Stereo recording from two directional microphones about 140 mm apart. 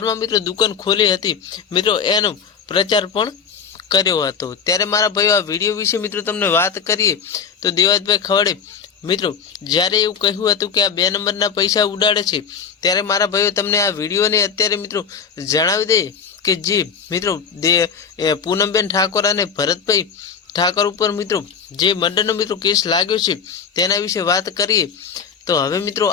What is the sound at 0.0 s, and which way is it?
Speech, 25° left (ahead or behind).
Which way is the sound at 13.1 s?
25° left (ahead or behind).